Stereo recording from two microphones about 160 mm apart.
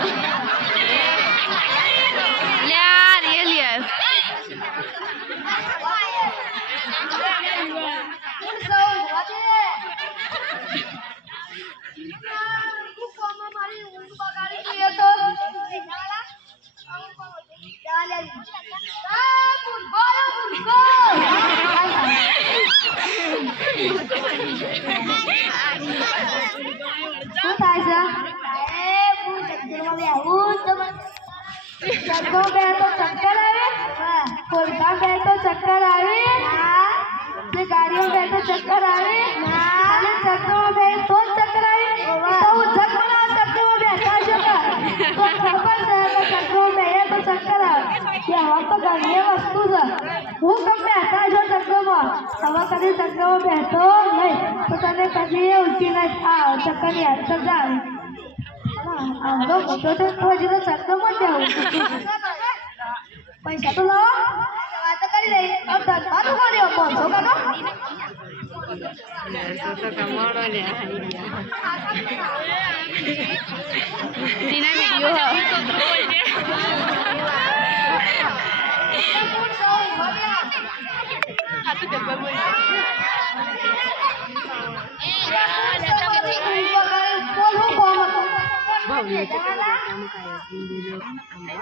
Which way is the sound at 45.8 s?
35° left (ahead or behind).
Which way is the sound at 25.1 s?
40° left (ahead or behind).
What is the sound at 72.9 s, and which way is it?
Speech, 40° left (ahead or behind).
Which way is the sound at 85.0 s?
50° left (ahead or behind).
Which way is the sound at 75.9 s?
30° left (ahead or behind).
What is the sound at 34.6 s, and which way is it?
Speech, 35° left (ahead or behind).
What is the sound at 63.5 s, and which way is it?
A man's voice, 35° left (ahead or behind).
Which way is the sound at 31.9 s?
30° left (ahead or behind).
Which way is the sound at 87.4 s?
35° left (ahead or behind).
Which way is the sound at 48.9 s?
30° left (ahead or behind).